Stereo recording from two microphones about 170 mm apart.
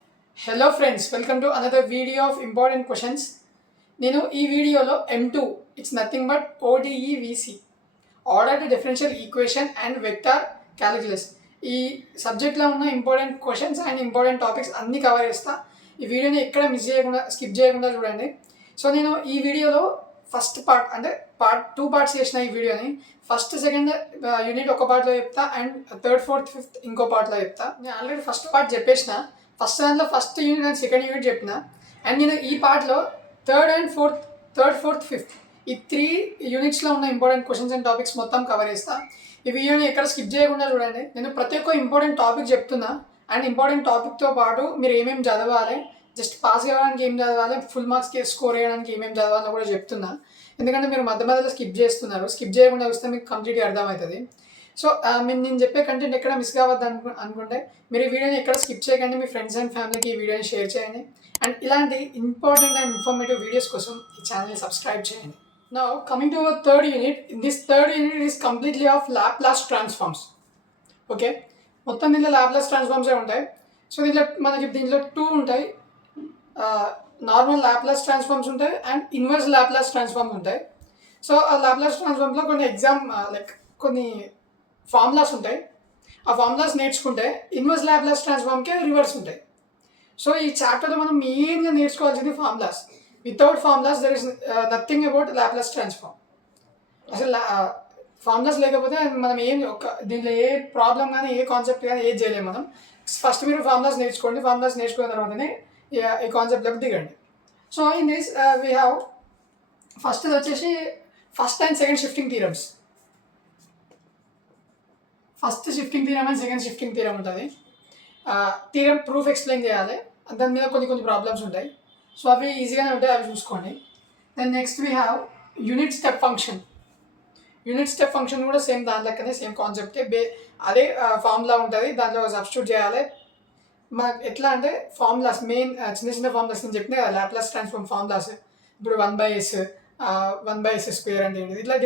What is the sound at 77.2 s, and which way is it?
A woman's voice, 35° left (ahead or behind).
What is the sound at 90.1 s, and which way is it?
A woman's voice, 35° left (ahead or behind).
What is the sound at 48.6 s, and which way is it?
Speech, 25° left (ahead or behind).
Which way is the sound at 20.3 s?
25° left (ahead or behind).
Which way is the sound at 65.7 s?
30° left (ahead or behind).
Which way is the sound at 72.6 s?
35° left (ahead or behind).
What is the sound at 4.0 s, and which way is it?
Speech, 30° left (ahead or behind).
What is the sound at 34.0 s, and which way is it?
Speech, 25° left (ahead or behind).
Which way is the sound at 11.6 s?
25° left (ahead or behind).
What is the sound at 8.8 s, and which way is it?
Speech, 25° left (ahead or behind).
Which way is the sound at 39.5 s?
20° left (ahead or behind).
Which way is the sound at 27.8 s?
20° left (ahead or behind).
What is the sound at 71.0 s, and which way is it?
Speech, 35° left (ahead or behind).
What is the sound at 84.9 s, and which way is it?
A woman's voice, 35° left (ahead or behind).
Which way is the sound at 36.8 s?
20° left (ahead or behind).